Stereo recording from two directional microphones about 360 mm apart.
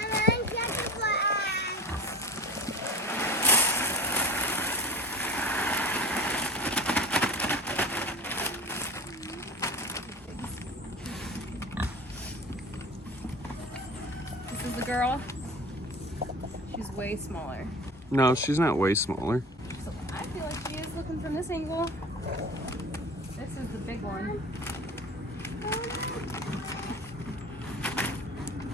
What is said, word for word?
This is the girl. She's way smaller. No, she's not way smaller. So I feel like she is looking from this angle. This is the big one.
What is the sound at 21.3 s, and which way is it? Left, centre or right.
Speech, centre.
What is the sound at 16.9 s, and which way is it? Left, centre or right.
Speech, centre.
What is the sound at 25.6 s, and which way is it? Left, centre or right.
Speech, centre.